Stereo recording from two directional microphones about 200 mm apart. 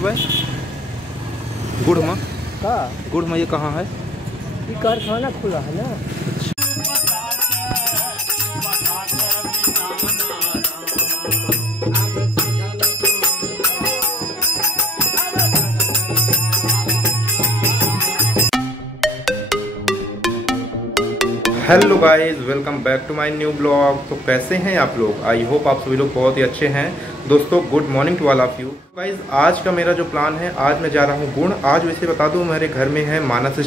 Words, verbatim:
गुड़मा का गुड़मा ये कहाँ है? ये कारखाना खुला है ना। Hello guys, welcome back to my new blog. तो कैसे हैं आप लोग? आई होप आप सभी लोग बहुत ही अच्छे हैं। दोस्तों good morning to all of you guys. आज का मेरा जो प्लान है, आज मैं जा रहा हूं गुण। आज वैसे बता दूं मेरे घर में है मानस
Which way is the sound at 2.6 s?
15° left (ahead or behind).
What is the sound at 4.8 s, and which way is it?
Speech, 15° left (ahead or behind).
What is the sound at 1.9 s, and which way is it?
Speech, centre (ahead or behind).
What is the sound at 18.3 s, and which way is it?
Music, centre (ahead or behind).